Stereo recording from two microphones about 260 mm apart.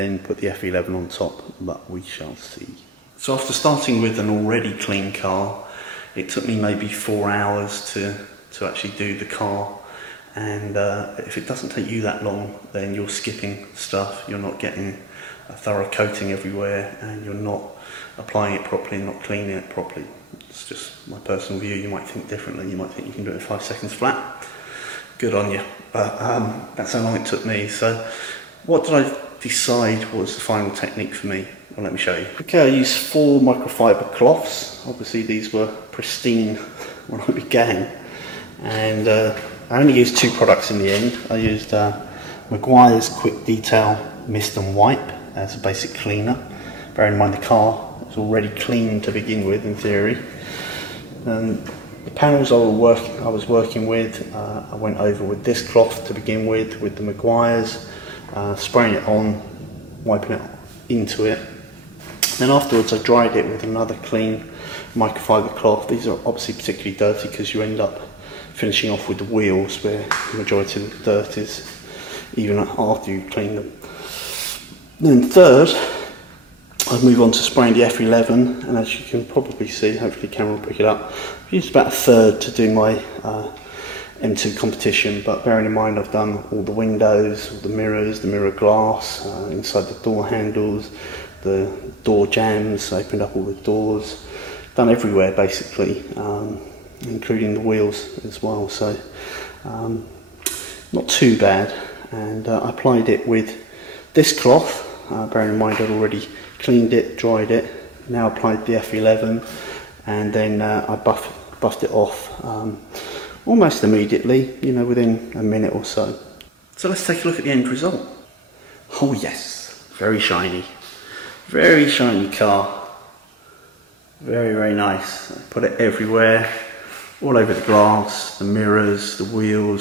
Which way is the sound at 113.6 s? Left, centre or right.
Centre.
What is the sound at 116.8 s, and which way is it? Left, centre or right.
Speech, centre.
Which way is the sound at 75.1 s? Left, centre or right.
Centre.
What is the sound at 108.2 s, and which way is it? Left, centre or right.
Speech, centre.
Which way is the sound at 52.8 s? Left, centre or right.
Centre.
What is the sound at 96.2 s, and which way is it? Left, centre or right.
Speech, centre.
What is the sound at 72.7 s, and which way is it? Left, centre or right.
Speech, left.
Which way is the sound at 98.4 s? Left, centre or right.
Left.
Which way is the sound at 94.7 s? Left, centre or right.
Centre.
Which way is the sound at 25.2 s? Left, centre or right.
Centre.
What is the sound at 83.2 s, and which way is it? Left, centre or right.
Speech, left.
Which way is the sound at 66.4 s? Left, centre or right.
Centre.